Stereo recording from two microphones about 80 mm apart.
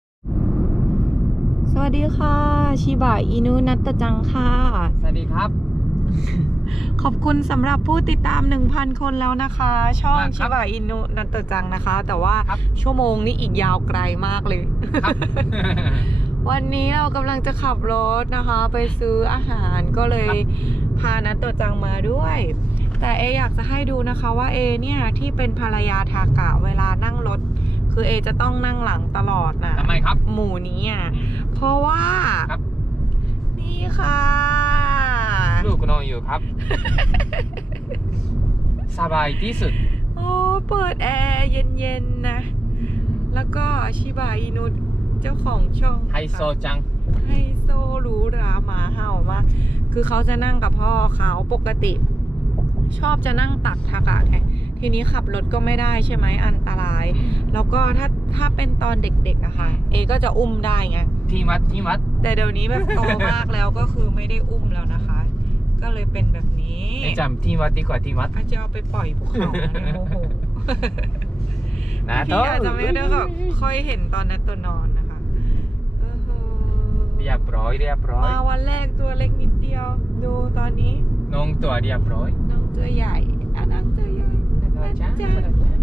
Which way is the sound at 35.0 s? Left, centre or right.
Left.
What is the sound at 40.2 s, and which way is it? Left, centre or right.
Speech, left.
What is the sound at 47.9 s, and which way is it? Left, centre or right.
Speech, left.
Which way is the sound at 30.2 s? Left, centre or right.
Left.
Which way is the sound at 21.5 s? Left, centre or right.
Left.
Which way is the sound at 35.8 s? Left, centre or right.
Centre.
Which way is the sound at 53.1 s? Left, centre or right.
Left.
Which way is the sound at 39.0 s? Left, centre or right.
Centre.